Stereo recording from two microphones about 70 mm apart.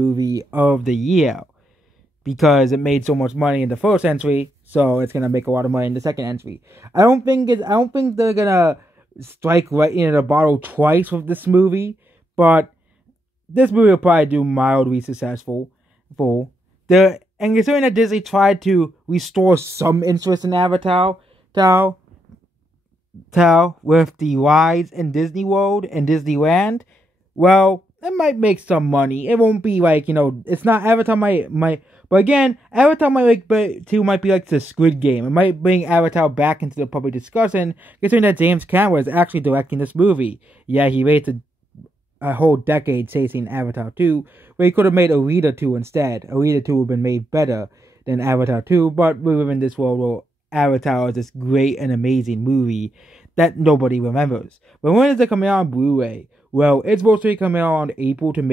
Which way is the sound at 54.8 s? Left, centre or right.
Centre.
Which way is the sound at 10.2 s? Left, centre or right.
Right.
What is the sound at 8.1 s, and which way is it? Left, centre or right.
Speech, right.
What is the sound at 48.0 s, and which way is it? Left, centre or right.
Speech, right.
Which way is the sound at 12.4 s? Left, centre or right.
Right.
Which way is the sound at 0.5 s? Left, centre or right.
Right.